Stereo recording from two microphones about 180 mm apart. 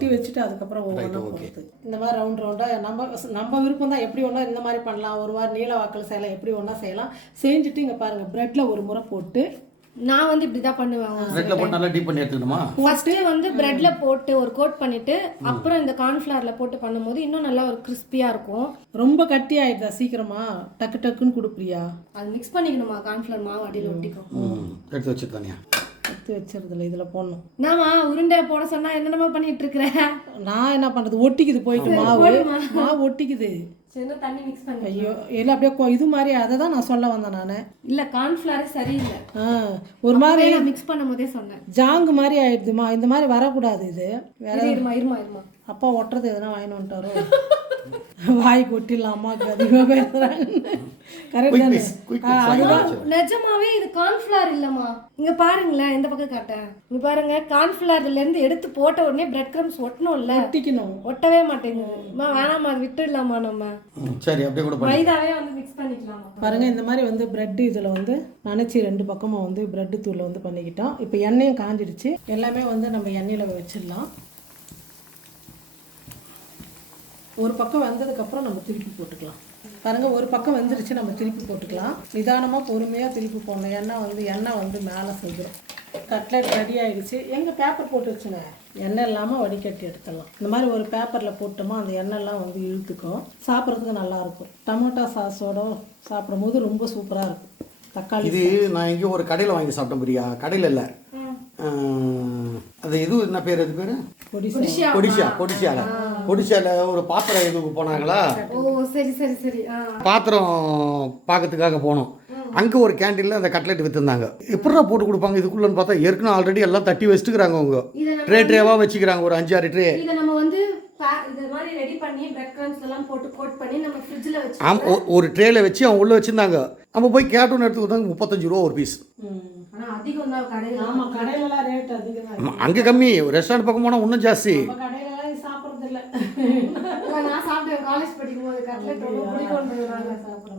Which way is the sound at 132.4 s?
10° right (ahead or behind).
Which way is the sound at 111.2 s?
10° left (ahead or behind).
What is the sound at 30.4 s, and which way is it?
A woman's voice, 55° right (ahead or behind).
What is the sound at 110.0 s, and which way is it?
Speech, centre (ahead or behind).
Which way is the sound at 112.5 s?
10° right (ahead or behind).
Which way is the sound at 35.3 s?
55° right (ahead or behind).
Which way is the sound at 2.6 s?
40° right (ahead or behind).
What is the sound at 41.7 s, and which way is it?
Speech, 55° right (ahead or behind).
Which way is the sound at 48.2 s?
55° right (ahead or behind).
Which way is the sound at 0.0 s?
90° right.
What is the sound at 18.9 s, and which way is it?
Speech, 55° right (ahead or behind).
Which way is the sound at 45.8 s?
55° right (ahead or behind).